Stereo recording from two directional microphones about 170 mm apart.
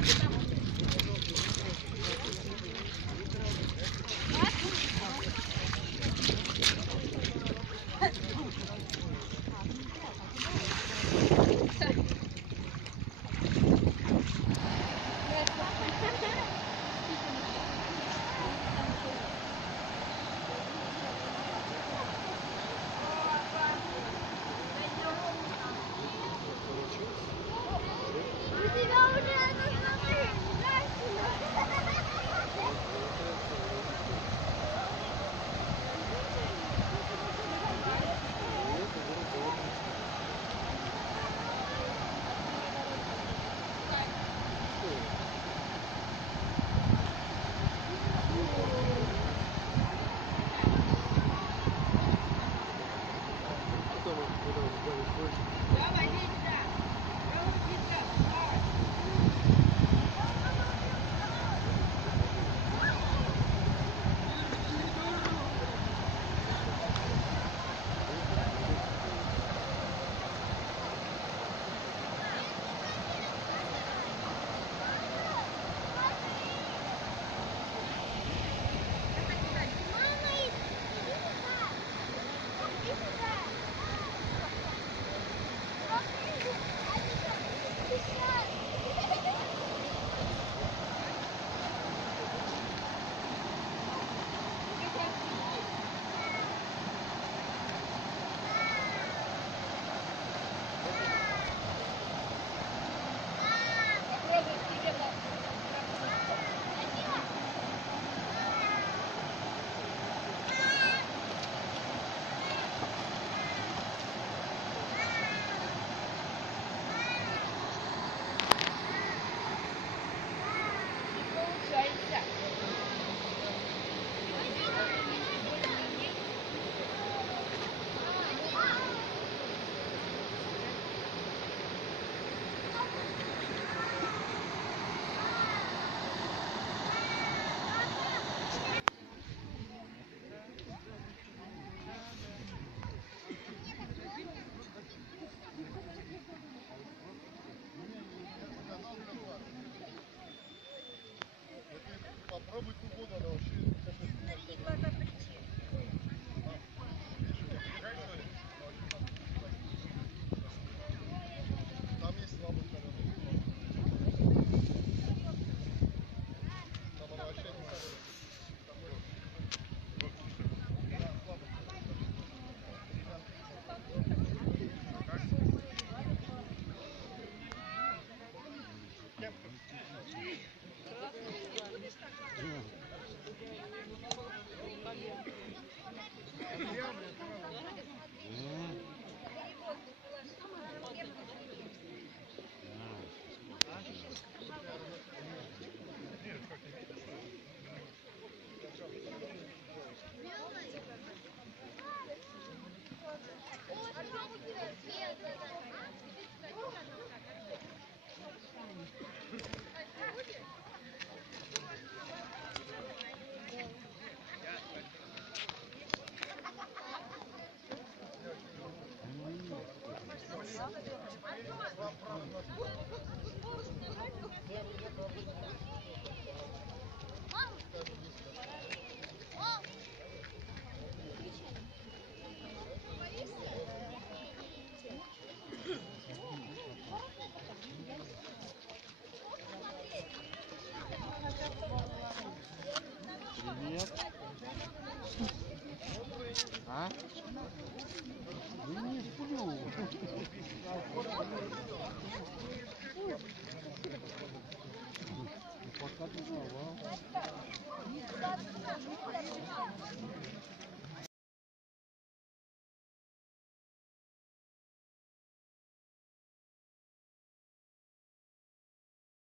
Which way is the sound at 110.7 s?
80° right.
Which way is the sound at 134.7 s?
40° left (ahead or behind).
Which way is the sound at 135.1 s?
20° left (ahead or behind).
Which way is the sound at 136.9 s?
20° left (ahead or behind).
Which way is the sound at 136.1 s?
Centre (ahead or behind).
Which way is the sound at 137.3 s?
Centre (ahead or behind).